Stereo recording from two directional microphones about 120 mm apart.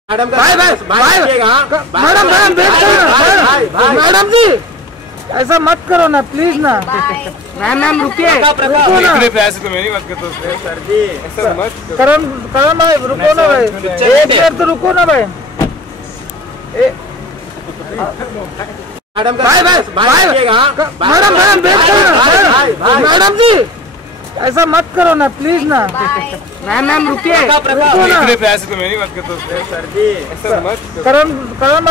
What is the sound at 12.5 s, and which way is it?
Speech, 30° right (ahead or behind).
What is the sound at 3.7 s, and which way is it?
Speech, 40° right (ahead or behind).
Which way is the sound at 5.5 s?
20° right (ahead or behind).